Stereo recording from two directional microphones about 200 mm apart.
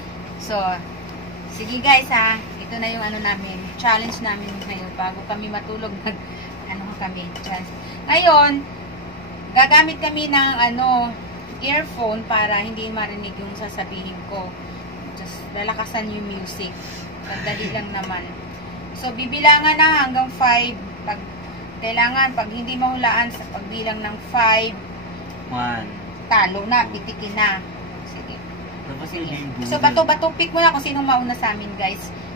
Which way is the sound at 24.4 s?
25° left (ahead or behind).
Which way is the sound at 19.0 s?
25° left (ahead or behind).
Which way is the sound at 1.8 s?
20° left (ahead or behind).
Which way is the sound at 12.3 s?
25° left (ahead or behind).